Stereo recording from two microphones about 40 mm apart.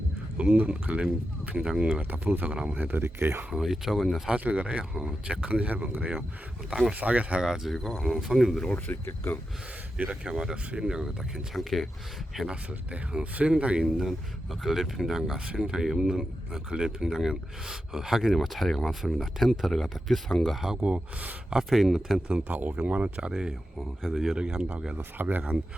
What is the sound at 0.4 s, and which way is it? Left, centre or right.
Speech, right.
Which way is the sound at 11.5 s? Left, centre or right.
Centre.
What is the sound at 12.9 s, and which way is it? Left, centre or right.
Speech, right.